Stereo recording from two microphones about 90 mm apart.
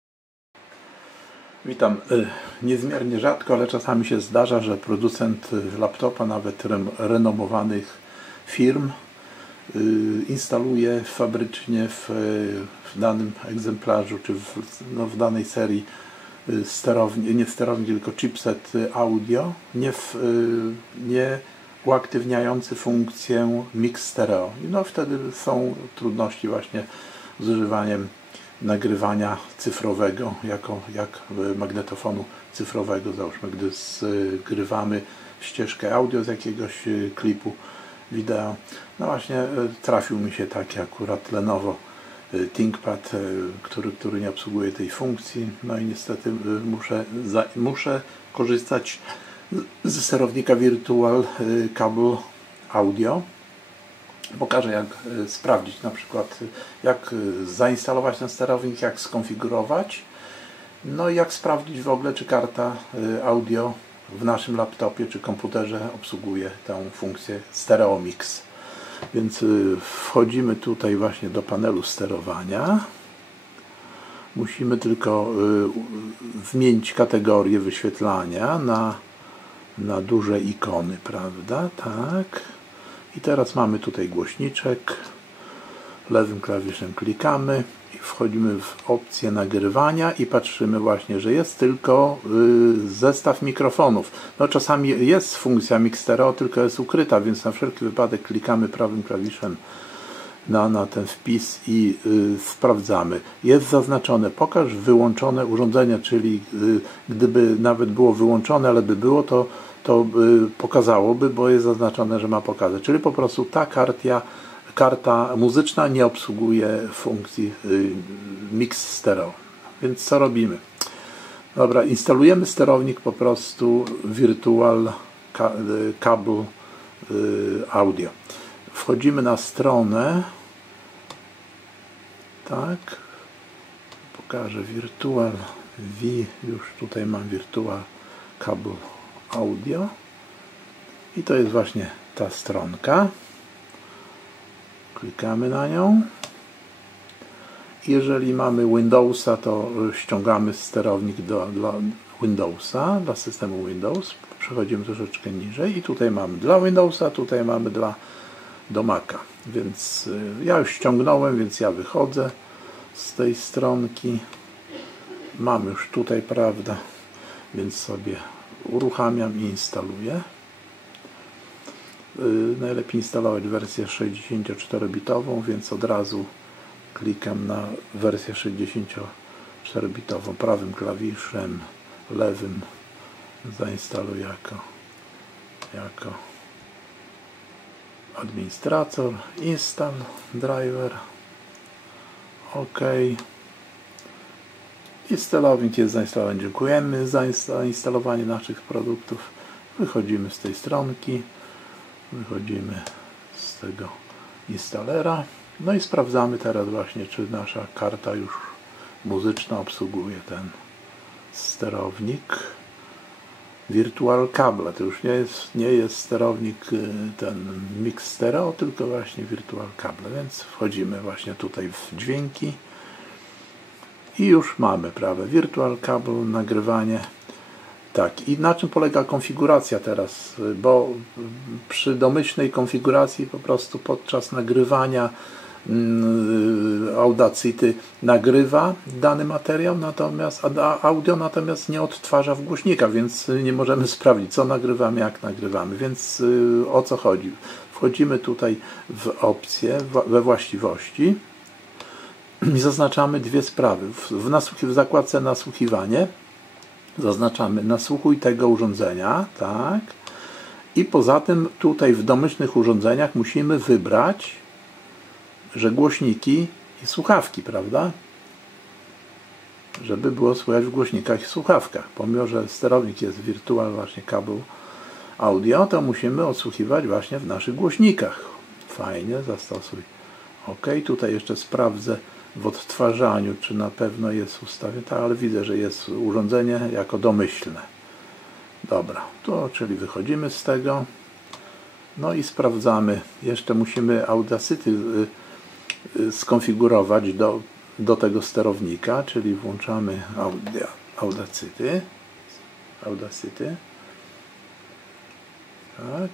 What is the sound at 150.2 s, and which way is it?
Speech, 5° right (ahead or behind).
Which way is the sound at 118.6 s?
15° right (ahead or behind).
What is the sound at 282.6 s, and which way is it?
Speech, 15° right (ahead or behind).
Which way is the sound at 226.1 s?
5° left (ahead or behind).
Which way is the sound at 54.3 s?
Centre (ahead or behind).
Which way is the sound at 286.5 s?
15° right (ahead or behind).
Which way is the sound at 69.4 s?
10° right (ahead or behind).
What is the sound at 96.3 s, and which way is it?
Speech, 15° right (ahead or behind).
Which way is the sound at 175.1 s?
5° left (ahead or behind).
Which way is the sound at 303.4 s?
10° right (ahead or behind).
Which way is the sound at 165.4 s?
5° right (ahead or behind).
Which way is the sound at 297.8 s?
15° right (ahead or behind).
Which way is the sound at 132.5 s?
5° right (ahead or behind).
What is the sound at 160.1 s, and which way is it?
Speech, 10° right (ahead or behind).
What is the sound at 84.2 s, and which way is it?
Speech, 20° right (ahead or behind).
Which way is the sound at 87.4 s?
15° right (ahead or behind).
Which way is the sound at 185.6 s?
10° right (ahead or behind).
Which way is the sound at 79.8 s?
Centre (ahead or behind).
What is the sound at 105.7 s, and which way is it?
Speech, 15° right (ahead or behind).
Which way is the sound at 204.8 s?
10° right (ahead or behind).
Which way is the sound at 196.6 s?
5° right (ahead or behind).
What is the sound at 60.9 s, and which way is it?
Speech, 5° right (ahead or behind).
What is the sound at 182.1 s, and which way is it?
Speech, 25° left (ahead or behind).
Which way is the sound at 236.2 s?
5° right (ahead or behind).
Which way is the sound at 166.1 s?
15° right (ahead or behind).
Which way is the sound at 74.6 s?
15° right (ahead or behind).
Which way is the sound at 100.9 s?
20° right (ahead or behind).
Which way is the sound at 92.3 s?
10° right (ahead or behind).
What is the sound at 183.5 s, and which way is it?
Speech, 20° right (ahead or behind).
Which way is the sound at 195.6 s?
20° right (ahead or behind).